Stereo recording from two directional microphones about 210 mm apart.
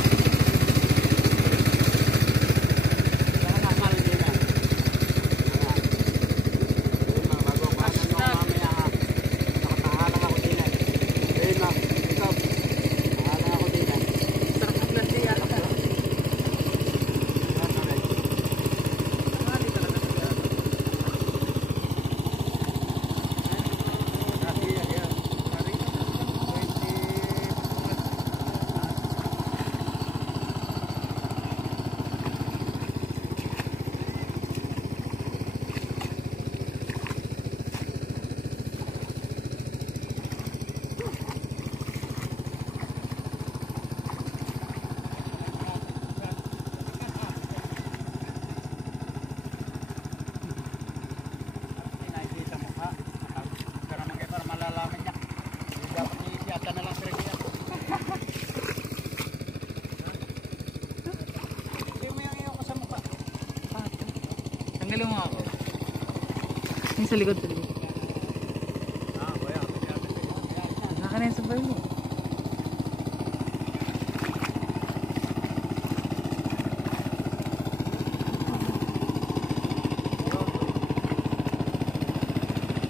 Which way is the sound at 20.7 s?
35° right (ahead or behind).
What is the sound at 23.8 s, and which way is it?
Lawn mower, 30° right (ahead or behind).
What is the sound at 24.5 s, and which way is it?
Vehicle, 30° right (ahead or behind).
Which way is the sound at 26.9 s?
15° right (ahead or behind).